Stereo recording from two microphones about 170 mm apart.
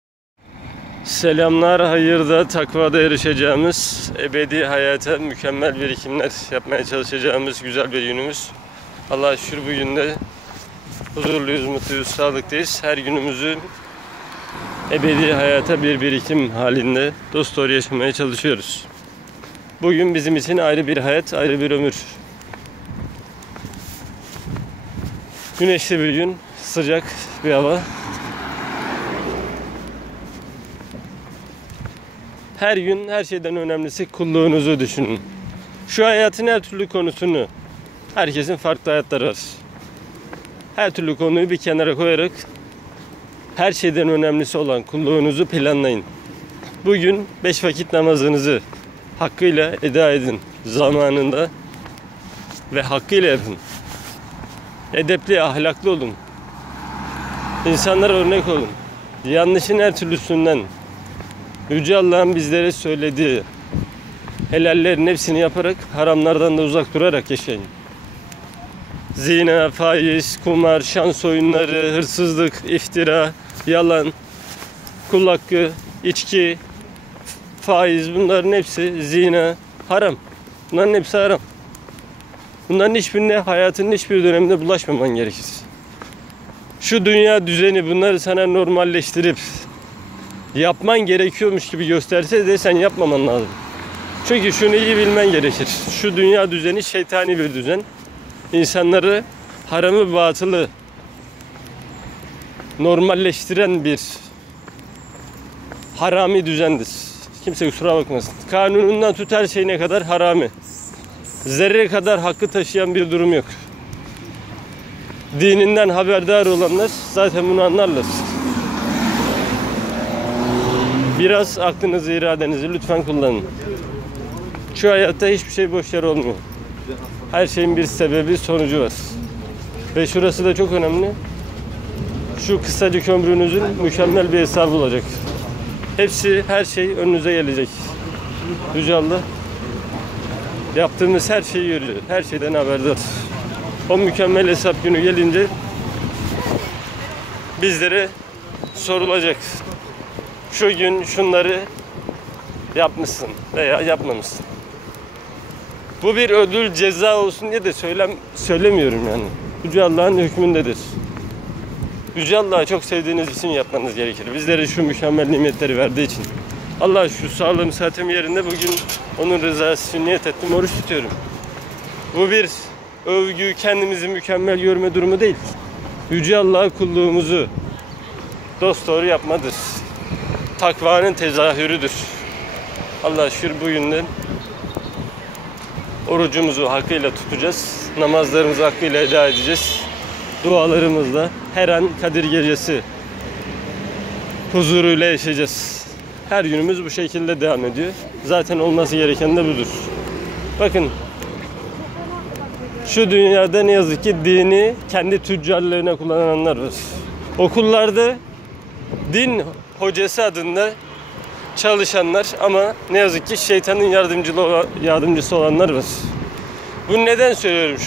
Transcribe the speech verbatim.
Selamlar, hayırda, takvada erişeceğimiz, ebedi hayata mükemmel birikimler yapmaya çalışacağımız güzel bir günümüz. Allah'a şükür bu günde huzurluyuz, mutluyuz, sağlıklıyız. Her günümüzü ebedi hayata bir birikim halinde dosdoğru yaşamaya çalışıyoruz. Bugün bizim için ayrı bir hayat, ayrı bir ömür. Güneşli bir gün, sıcak bir hava. Her gün her şeyden önemlisi kulluğunuzu düşünün. Şu hayatın her türlü konusunu, herkesin farklı hayatları var. Her türlü konuyu bir kenara koyarak her şeyden önemlisi olan kulluğunuzu planlayın. Bugün beş vakit namazınızı hakkıyla eda edin. Zamanında ve hakkıyla yapın. Edepli, ahlaklı olun. İnsanlara örnek olun. Yanlışın her türlüsünden, Yüce Allah'ın bizlere söylediği helallerin hepsini yaparak, haramlardan da uzak durarak yaşayın. Zina, faiz, kumar, şans oyunları, hırsızlık, iftira, yalan, kul hakkı, içki, faiz, bunların hepsi zina, haram. Bunların hepsi haram. Bunların hiçbirine hayatının hiçbir döneminde bulaşmaman gerekir. Şu dünya düzeni bunları sana normalleştirip yapman gerekiyormuş gibi gösterse de sen yapmaman lazım. Çünkü şunu iyi bilmen gerekir. Şu dünya düzeni şeytani bir düzen. İnsanları haramı, batılı normalleştiren bir harami düzendir. Kimse kusura bakmasın. Kanunundan tut her şeyine kadar harami. Zerre kadar hakkı taşıyan bir durum yok. Dininden haberdar olanlar zaten bunu anlarlar. Biraz aklınızı, iradenizi lütfen kullanın. Şu hayatta hiçbir şey boş yer olmuyor. Her şeyin bir sebebi, sonucu var. Ve şurası da çok önemli. Şu kısacık ömrünüzün mükemmel bir hesabı olacak. Hepsi, her şey önünüze gelecek. Yüce Allah yaptığımız her şeyi görüyor. Her şeyden haberdar. O mükemmel hesap günü gelince bizlere sorulacak. Şu gün şunları yapmışsın veya yapmamışsın. Bu bir ödül, ceza olsun diye de söylem, söylemiyorum yani. Yüce Allah'ın hükmündedir. Yüce Allah'ı çok sevdiğiniz için yapmanız gerekir. Bizlere şu mükemmel nimetleri verdiği için. Allah şu sağlığım, saatim yerinde bugün onun rızası için niyet ettim, oruç tutuyorum. Bu bir övgü, kendimizi mükemmel görme durumu değil. Yüce Allah'a kulluğumuzu dosdoğru yapmadır. Takvanın tezahürüdür. Allah'a şükür bugünden orucumuzu hakkıyla tutacağız. Namazlarımızı hakkıyla eda edeceğiz. Dualarımızla her an Kadir Gecesi huzuruyla yaşayacağız. Her günümüz bu şekilde devam ediyor. Zaten olması gereken de budur. Bakın, şu dünyada ne yazık ki dini kendi tüccarlarına kullananlar var. Okullarda din hocası adında çalışanlar ama ne yazık ki şeytanın yardımcısı olanlar var. Bunu neden söylüyorum?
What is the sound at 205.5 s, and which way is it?
A man's voice, 20° left (ahead or behind).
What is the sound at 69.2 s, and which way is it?
Speech, 5° right (ahead or behind).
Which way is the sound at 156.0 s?
5° left (ahead or behind).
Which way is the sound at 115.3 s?
Centre (ahead or behind).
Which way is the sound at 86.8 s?
Centre (ahead or behind).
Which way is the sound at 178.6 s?
15° left (ahead or behind).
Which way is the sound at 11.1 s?
5° left (ahead or behind).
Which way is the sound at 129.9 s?
5° left (ahead or behind).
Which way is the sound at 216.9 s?
5° left (ahead or behind).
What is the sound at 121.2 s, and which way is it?
Speech, 5° left (ahead or behind).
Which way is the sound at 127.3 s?
10° left (ahead or behind).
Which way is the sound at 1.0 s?
Centre (ahead or behind).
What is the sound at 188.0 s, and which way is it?
Speech, 5° left (ahead or behind).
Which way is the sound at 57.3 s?
5° left (ahead or behind).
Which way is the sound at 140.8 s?
10° left (ahead or behind).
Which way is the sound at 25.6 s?
5° left (ahead or behind).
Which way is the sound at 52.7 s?
Centre (ahead or behind).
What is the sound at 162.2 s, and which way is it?
Speech, 5° left (ahead or behind).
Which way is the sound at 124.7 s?
5° left (ahead or behind).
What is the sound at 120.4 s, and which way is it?
Vehicle, 30° right (ahead or behind).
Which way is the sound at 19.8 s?
Centre (ahead or behind).